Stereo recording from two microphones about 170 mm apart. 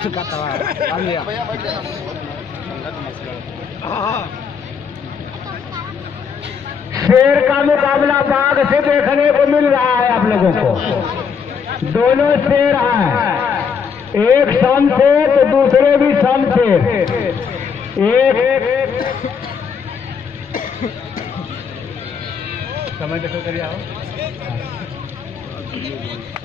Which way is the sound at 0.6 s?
60° right (ahead or behind).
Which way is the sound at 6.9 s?
20° right (ahead or behind).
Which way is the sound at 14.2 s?
20° right (ahead or behind).